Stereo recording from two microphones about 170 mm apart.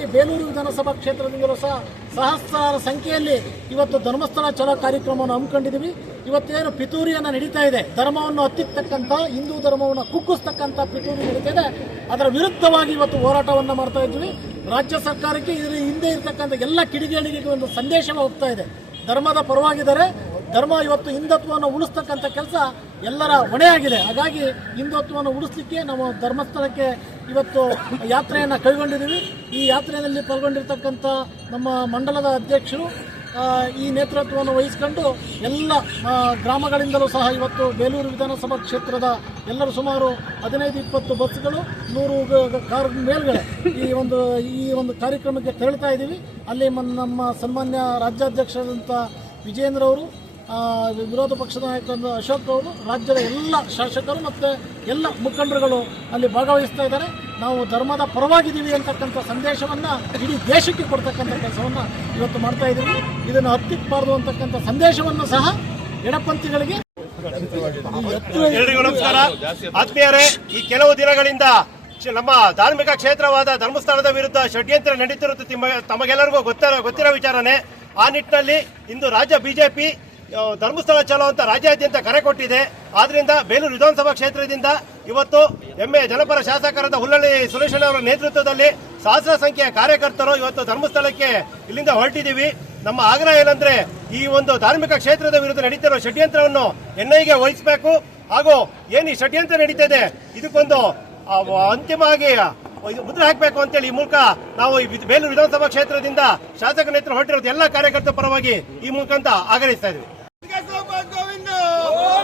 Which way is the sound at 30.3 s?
10° right (ahead or behind).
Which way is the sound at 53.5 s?
Centre (ahead or behind).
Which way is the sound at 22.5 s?
5° right (ahead or behind).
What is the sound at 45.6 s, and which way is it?
Speech, 5° right (ahead or behind).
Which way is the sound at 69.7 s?
15° right (ahead or behind).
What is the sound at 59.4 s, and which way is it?
Speech, 5° right (ahead or behind).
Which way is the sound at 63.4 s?
5° right (ahead or behind).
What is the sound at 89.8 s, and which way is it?
Speech, 20° right (ahead or behind).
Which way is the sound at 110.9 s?
5° right (ahead or behind).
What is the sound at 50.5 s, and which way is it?
Speech, 5° right (ahead or behind).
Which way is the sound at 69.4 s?
10° left (ahead or behind).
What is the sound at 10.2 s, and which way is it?
A man's voice, 10° right (ahead or behind).